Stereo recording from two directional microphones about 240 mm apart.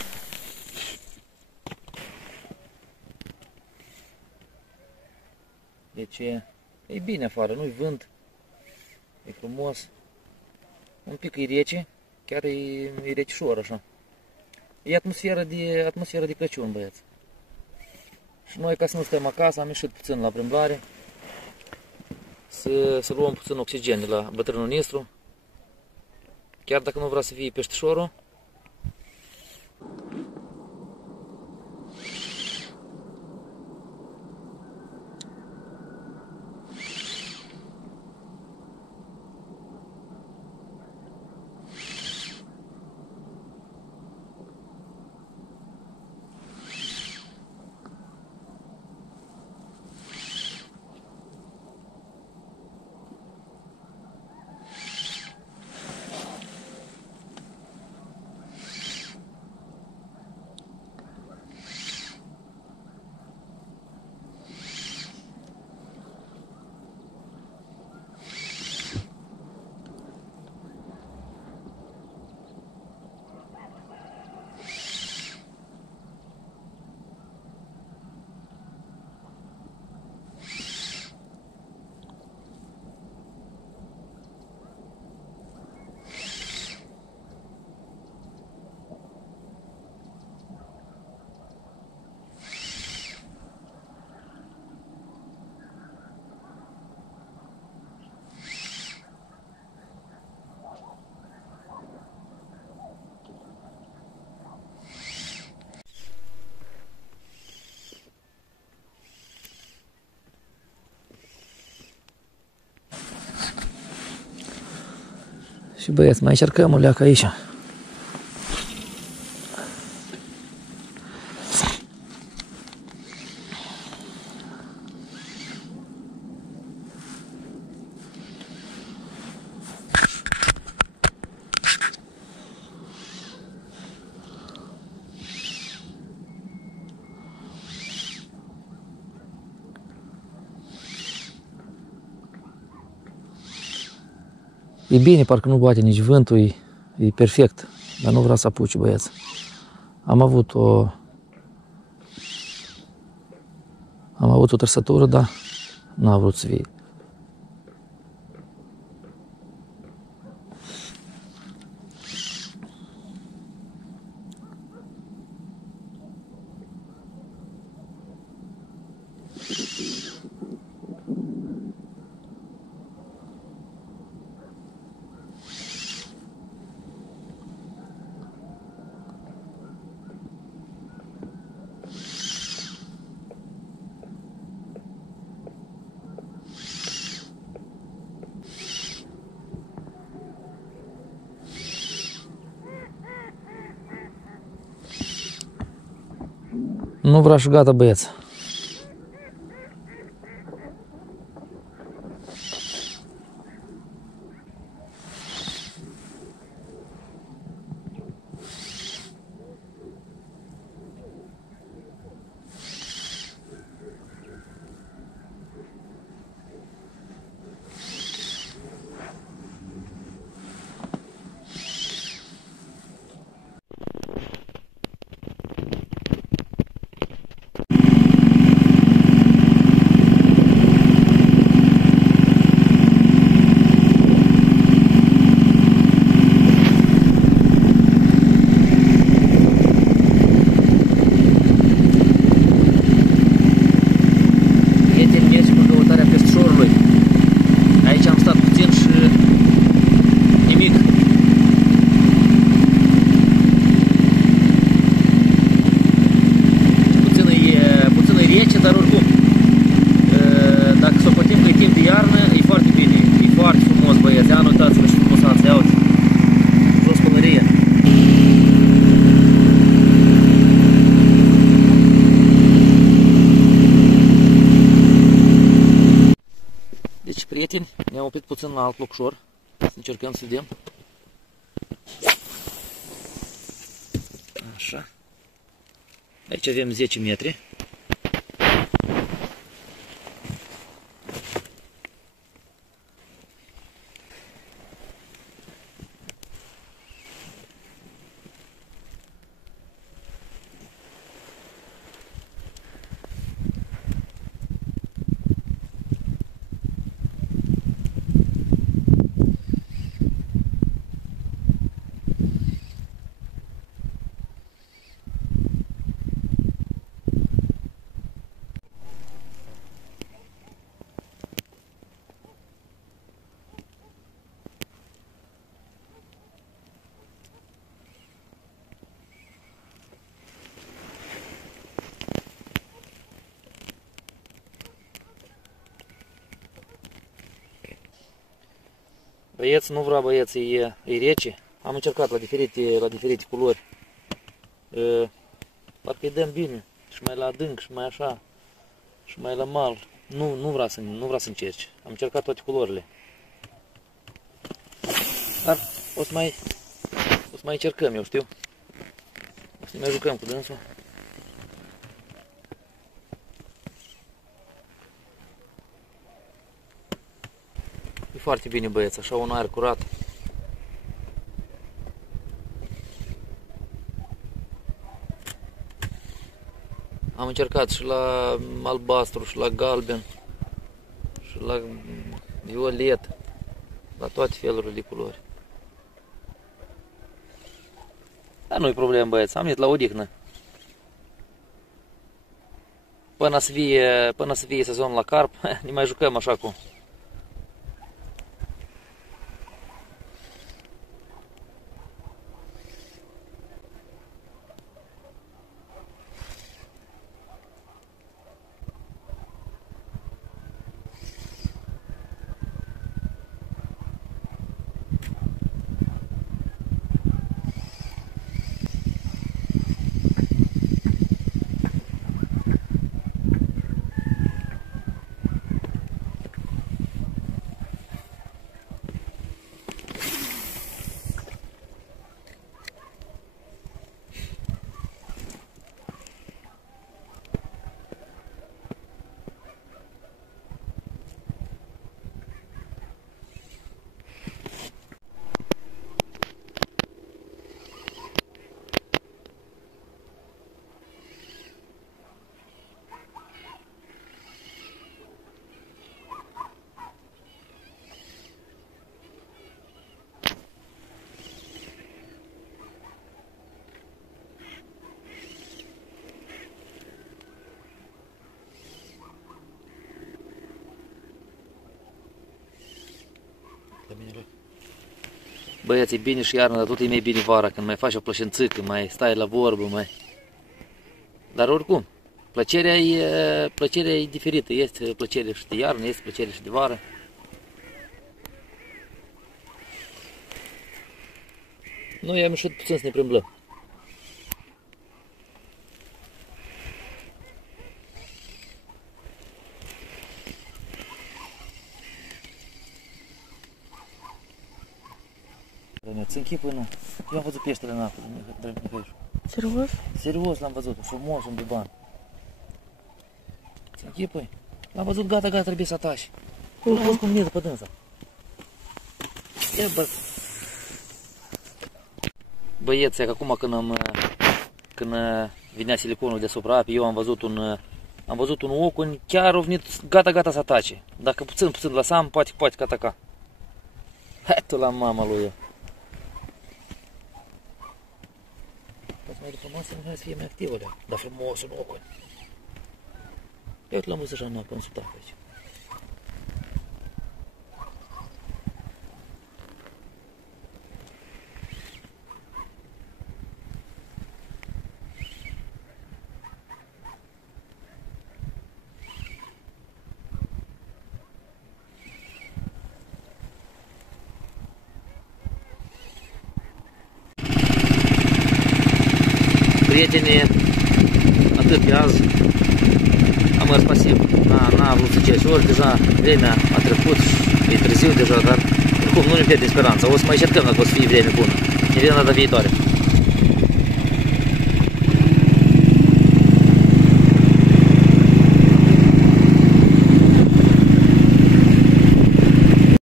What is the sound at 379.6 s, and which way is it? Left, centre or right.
Speech, centre.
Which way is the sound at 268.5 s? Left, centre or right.
Left.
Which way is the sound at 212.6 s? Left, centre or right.
Centre.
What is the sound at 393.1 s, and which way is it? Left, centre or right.
Speech, centre.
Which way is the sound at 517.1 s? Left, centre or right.
Centre.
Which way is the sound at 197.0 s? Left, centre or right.
Centre.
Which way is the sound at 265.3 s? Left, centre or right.
Centre.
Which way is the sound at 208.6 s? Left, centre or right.
Centre.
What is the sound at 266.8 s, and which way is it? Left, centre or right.
Vehicle, right.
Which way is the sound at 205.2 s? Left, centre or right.
Centre.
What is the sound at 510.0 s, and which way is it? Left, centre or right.
Speech, right.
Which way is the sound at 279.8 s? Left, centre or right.
Left.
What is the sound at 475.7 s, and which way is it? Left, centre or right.
Speech, centre.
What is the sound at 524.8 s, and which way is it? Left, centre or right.
Speech, centre.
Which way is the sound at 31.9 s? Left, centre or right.
Centre.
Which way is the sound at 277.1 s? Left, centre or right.
Left.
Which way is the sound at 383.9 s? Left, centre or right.
Centre.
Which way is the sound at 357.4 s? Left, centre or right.
Centre.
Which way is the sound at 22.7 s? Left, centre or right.
Centre.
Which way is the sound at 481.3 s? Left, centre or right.
Centre.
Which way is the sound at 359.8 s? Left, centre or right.
Centre.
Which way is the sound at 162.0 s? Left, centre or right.
Centre.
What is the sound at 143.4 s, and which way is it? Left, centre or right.
Zipper, centre.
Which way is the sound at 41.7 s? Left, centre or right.
Centre.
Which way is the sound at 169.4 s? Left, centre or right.
Centre.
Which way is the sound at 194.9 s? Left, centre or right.
Centre.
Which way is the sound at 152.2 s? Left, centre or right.
Centre.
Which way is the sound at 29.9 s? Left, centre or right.
Centre.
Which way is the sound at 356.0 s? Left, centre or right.
Centre.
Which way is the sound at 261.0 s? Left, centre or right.
Centre.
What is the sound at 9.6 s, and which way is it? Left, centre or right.
Speech, right.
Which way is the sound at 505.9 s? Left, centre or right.
Right.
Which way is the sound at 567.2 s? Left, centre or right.
Centre.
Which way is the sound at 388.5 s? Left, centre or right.
Centre.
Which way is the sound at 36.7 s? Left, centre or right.
Centre.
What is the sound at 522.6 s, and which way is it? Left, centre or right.
Speech, centre.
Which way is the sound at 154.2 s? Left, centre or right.
Centre.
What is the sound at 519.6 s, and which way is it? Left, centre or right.
Speech, right.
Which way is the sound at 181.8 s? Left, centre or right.
Centre.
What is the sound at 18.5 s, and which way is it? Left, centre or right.
Speech, right.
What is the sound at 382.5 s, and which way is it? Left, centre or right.
Speech, centre.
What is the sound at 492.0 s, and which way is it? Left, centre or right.
Speech, right.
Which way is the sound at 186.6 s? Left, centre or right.
Centre.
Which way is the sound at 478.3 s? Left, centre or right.
Centre.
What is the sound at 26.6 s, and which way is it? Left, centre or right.
Speech, centre.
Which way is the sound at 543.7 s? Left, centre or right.
Right.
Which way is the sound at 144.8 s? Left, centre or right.
Centre.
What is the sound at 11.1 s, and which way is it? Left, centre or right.
Speech, right.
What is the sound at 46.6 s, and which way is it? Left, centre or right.
Zipper, centre.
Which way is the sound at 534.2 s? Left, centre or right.
Centre.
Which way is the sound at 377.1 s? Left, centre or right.
Centre.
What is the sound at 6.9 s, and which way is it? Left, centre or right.
Speech, right.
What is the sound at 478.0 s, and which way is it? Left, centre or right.
Speech, right.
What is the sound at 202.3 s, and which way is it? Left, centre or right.
Boat, centre.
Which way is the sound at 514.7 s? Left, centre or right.
Right.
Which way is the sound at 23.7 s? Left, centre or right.
Centre.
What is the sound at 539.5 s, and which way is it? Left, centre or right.
Speech, right.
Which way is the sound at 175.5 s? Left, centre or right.
Centre.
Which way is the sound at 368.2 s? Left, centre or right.
Centre.